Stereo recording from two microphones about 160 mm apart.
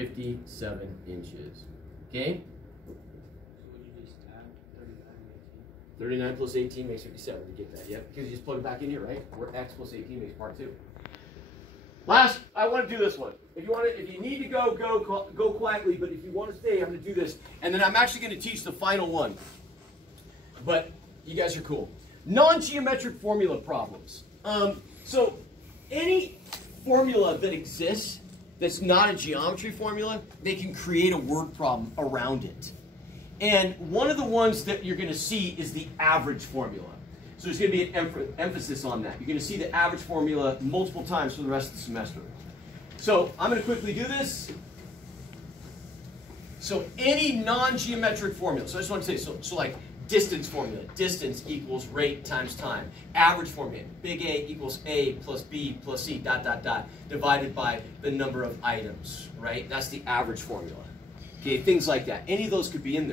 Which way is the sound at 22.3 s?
25° right (ahead or behind).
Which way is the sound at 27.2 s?
80° left.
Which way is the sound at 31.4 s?
30° left (ahead or behind).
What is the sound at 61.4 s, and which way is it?
Speech, 10° left (ahead or behind).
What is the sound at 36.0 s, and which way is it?
Speech, 20° right (ahead or behind).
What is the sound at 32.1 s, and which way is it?
A woman's voice, 15° left (ahead or behind).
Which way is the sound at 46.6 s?
Centre (ahead or behind).